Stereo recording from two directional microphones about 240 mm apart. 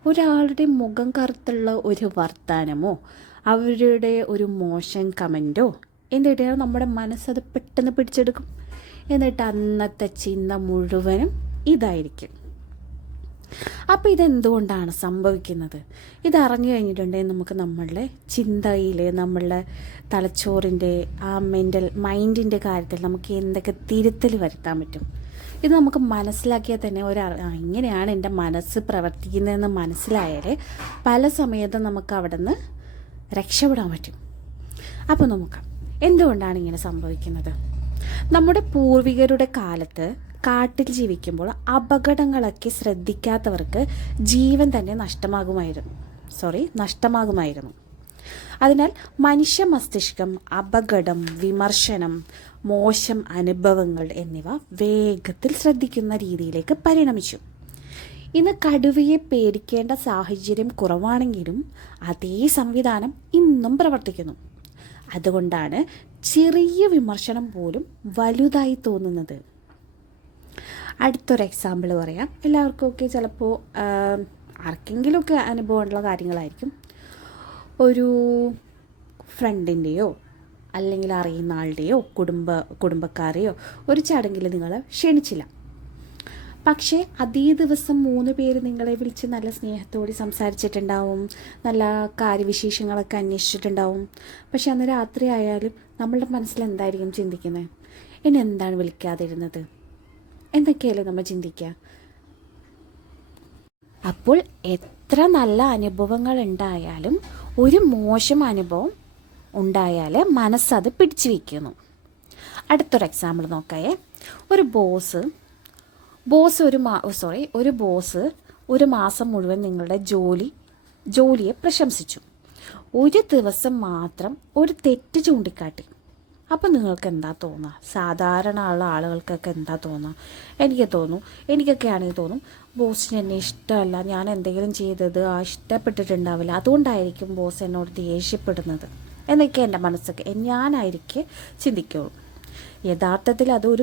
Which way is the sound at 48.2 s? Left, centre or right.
Right.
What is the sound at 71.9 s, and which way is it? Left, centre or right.
A woman's voice, right.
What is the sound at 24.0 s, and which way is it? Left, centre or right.
A woman's voice, right.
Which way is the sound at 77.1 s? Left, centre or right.
Right.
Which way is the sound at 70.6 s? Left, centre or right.
Right.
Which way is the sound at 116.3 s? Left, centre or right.
Right.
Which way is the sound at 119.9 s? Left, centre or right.
Right.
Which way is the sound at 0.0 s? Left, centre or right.
Right.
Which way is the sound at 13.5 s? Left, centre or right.
Right.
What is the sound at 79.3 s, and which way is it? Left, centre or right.
A woman's voice, right.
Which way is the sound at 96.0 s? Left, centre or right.
Right.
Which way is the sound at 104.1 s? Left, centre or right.
Right.